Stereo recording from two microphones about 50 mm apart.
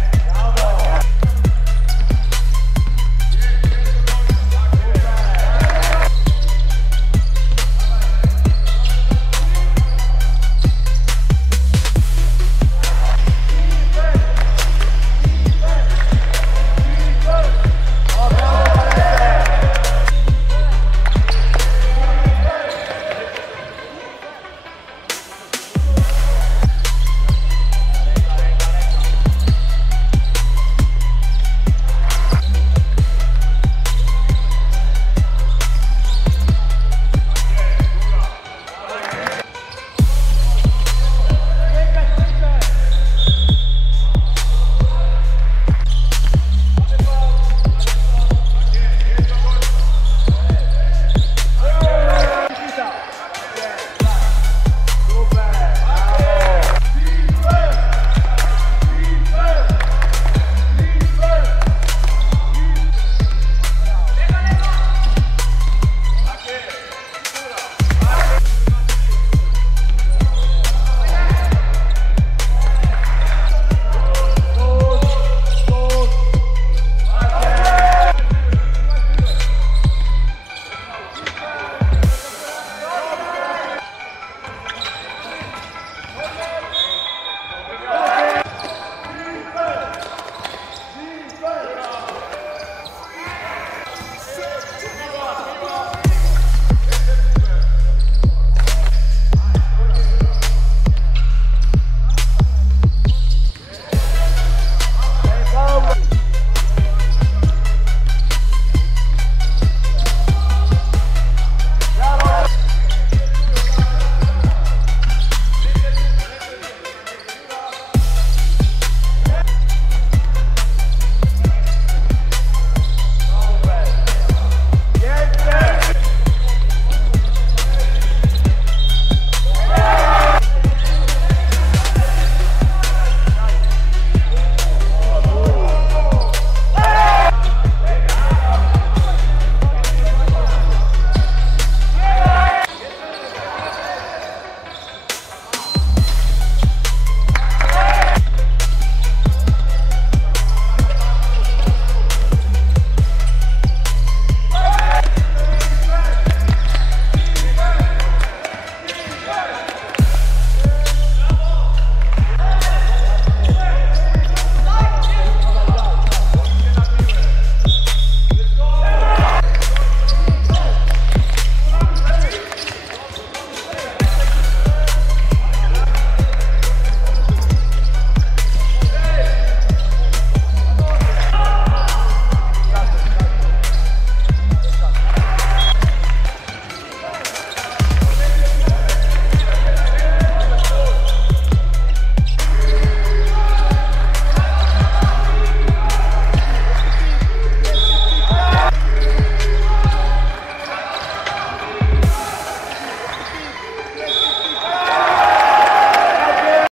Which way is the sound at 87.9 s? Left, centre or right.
Centre.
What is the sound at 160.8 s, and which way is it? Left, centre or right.
Music, centre.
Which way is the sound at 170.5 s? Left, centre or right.
Centre.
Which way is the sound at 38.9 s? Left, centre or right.
Centre.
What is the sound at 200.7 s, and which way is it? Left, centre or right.
Basketball bounce, centre.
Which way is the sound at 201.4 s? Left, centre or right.
Centre.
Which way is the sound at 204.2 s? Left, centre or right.
Centre.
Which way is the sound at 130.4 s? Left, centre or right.
Centre.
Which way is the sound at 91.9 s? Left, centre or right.
Centre.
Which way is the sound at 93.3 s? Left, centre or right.
Centre.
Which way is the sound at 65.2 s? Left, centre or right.
Centre.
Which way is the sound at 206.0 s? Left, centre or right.
Centre.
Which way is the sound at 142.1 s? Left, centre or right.
Centre.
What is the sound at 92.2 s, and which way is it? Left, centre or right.
Basketball bounce, centre.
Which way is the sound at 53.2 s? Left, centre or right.
Centre.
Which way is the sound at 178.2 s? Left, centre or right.
Centre.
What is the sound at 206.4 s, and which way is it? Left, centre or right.
Run, centre.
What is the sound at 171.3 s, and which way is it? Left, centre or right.
Music, centre.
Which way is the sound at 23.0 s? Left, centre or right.
Centre.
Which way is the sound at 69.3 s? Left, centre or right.
Centre.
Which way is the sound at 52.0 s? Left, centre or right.
Centre.